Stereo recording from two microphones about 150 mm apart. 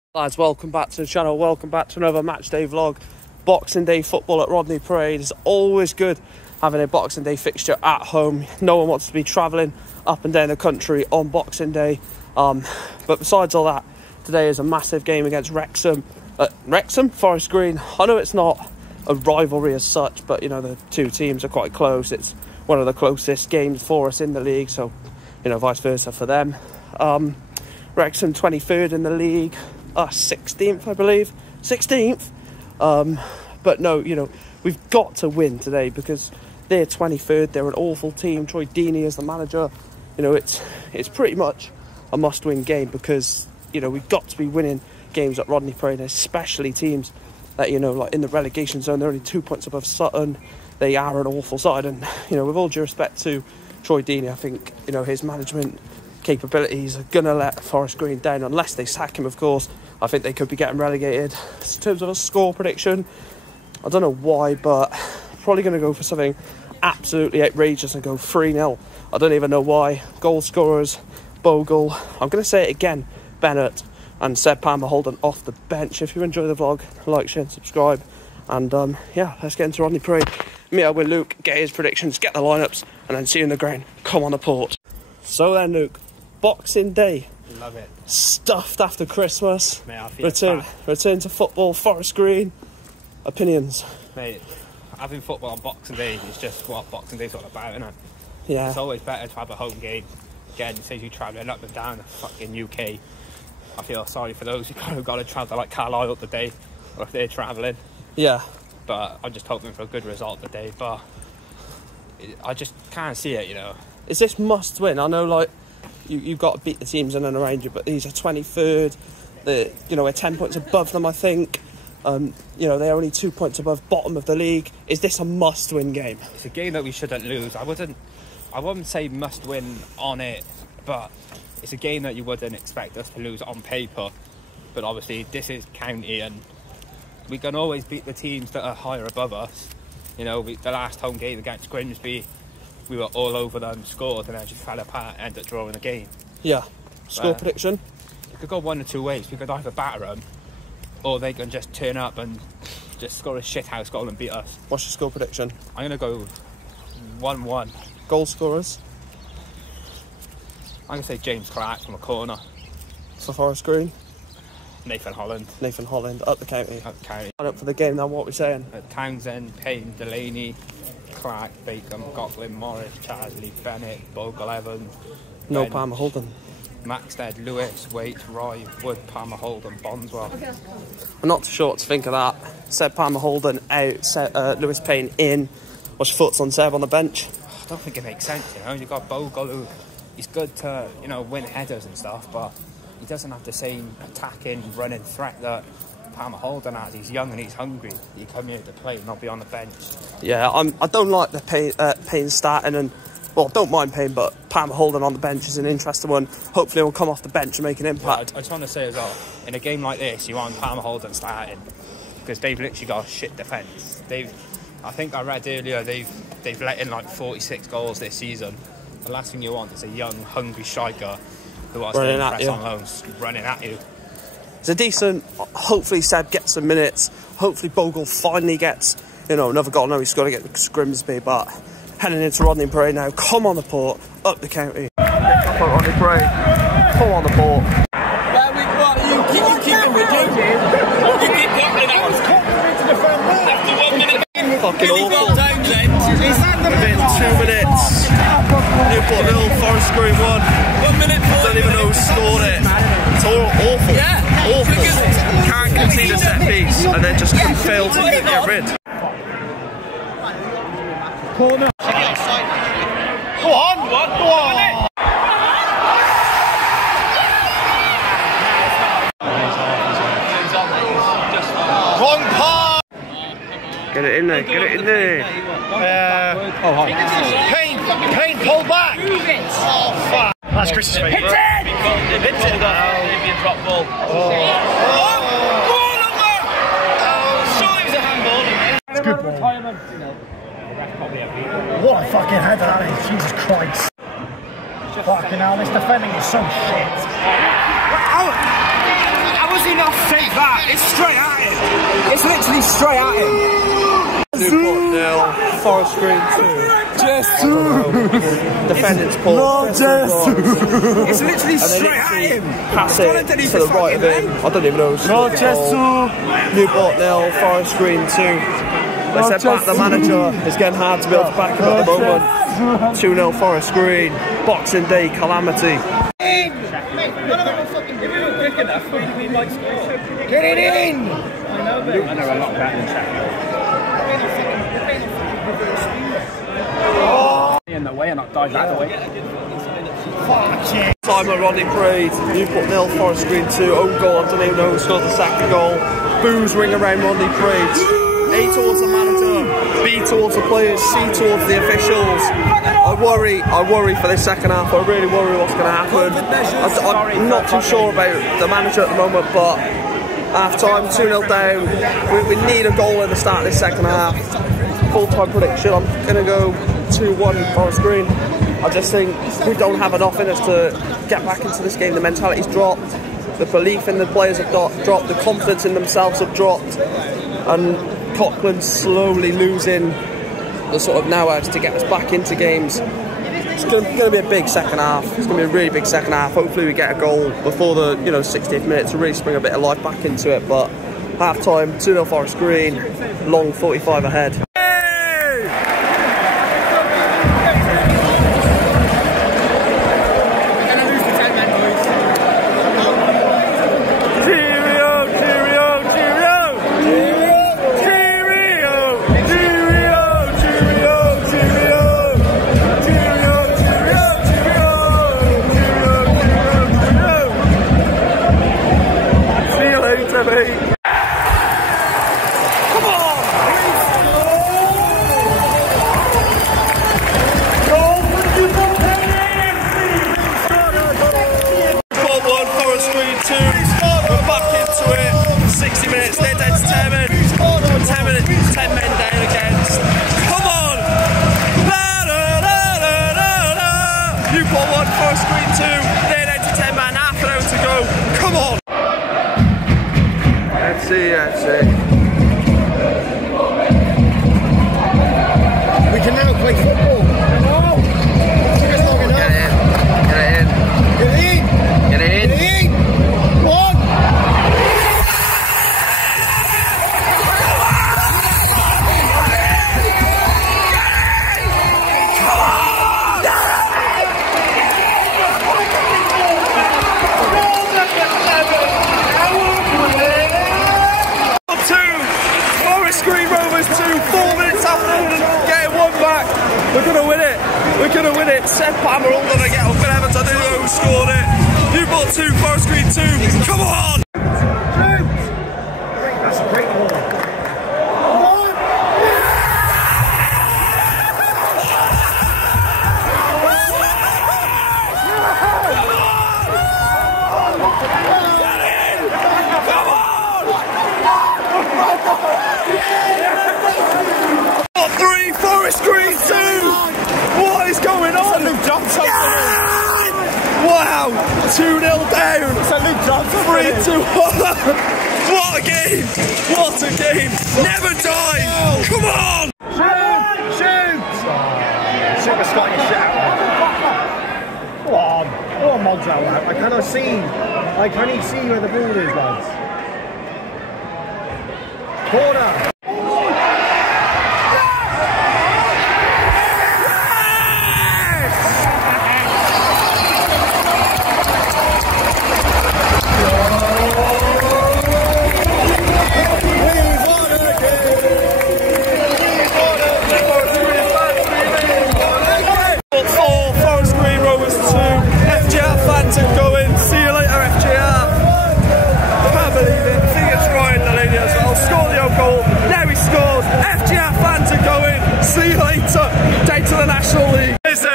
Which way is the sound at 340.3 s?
90° left.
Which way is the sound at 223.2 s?
15° left (ahead or behind).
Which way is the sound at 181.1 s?
20° right (ahead or behind).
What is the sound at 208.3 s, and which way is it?
Speech, 35° left (ahead or behind).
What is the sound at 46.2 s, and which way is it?
Speech, 5° right (ahead or behind).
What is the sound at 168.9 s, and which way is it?
Speech, centre (ahead or behind).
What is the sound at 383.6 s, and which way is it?
Speech, 25° right (ahead or behind).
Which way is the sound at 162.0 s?
5° left (ahead or behind).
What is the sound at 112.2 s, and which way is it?
Speech, centre (ahead or behind).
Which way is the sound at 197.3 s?
Centre (ahead or behind).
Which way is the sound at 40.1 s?
10° right (ahead or behind).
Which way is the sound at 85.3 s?
60° right (ahead or behind).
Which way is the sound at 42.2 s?
10° right (ahead or behind).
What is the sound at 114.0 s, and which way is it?
Speech, 45° right (ahead or behind).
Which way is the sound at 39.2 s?
25° right (ahead or behind).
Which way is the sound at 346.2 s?
10° right (ahead or behind).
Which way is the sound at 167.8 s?
45° right (ahead or behind).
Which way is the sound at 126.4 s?
10° left (ahead or behind).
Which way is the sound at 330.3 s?
90° left.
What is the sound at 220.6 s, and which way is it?
Speech, centre (ahead or behind).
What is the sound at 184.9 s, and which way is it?
Speech, 15° right (ahead or behind).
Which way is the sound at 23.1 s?
10° right (ahead or behind).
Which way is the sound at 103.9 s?
20° left (ahead or behind).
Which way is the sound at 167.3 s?
30° right (ahead or behind).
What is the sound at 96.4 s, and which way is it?
Speech, 5° left (ahead or behind).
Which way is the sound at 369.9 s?
15° right (ahead or behind).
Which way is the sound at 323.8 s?
15° right (ahead or behind).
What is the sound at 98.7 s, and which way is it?
Speech, 10° left (ahead or behind).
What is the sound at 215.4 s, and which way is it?
Speech, 5° left (ahead or behind).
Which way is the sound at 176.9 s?
Centre (ahead or behind).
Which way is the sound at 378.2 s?
15° right (ahead or behind).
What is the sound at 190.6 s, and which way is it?
Speech, 20° left (ahead or behind).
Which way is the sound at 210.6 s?
10° left (ahead or behind).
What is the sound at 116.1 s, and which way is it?
Speech, 45° right (ahead or behind).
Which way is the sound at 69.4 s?
10° right (ahead or behind).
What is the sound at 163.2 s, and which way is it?
Speech, 45° right (ahead or behind).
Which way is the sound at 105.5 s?
5° left (ahead or behind).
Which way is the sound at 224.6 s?
15° right (ahead or behind).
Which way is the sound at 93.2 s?
50° right (ahead or behind).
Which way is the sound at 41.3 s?
20° right (ahead or behind).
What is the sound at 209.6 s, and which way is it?
Speech, 10° left (ahead or behind).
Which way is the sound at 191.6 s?
20° left (ahead or behind).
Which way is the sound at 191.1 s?
10° left (ahead or behind).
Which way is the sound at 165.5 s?
50° right (ahead or behind).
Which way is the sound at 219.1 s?
25° left (ahead or behind).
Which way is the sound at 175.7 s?
40° right (ahead or behind).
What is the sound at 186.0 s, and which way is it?
A man's voice, 50° right (ahead or behind).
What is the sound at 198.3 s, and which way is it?
Speech, 30° left (ahead or behind).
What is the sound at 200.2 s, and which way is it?
Speech, 10° right (ahead or behind).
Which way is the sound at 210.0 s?
5° right (ahead or behind).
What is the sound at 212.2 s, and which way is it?
Speech, 5° right (ahead or behind).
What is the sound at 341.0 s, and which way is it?
Speech, 5° right (ahead or behind).